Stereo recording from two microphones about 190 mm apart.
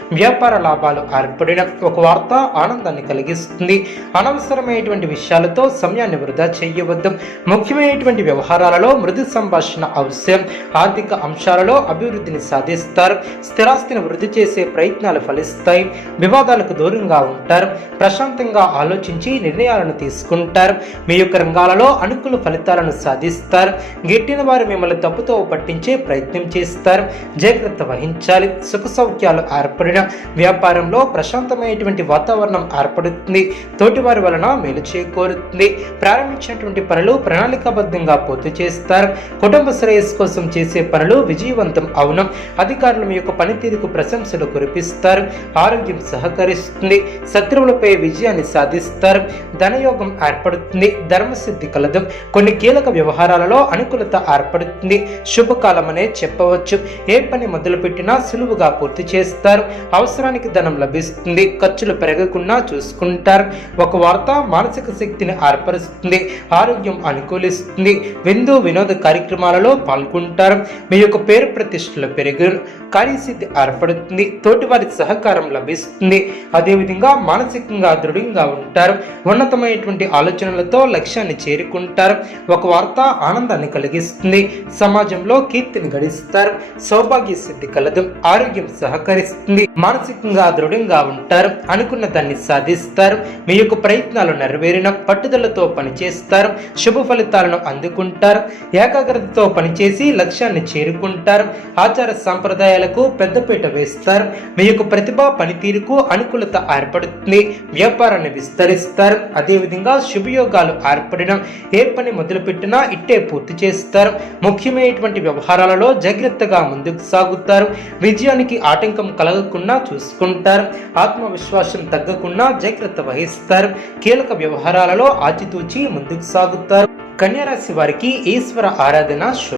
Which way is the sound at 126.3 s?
15° right (ahead or behind).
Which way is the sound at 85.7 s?
20° right (ahead or behind).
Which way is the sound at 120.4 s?
15° right (ahead or behind).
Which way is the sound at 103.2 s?
20° right (ahead or behind).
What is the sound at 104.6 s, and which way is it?
Speech, centre (ahead or behind).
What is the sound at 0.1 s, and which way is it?
A man's voice, 5° right (ahead or behind).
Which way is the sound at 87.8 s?
Centre (ahead or behind).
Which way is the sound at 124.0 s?
Centre (ahead or behind).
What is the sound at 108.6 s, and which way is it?
Speech, 15° right (ahead or behind).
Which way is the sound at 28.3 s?
Centre (ahead or behind).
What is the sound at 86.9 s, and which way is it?
Speech, 15° right (ahead or behind).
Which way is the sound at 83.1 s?
15° right (ahead or behind).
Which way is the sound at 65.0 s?
Centre (ahead or behind).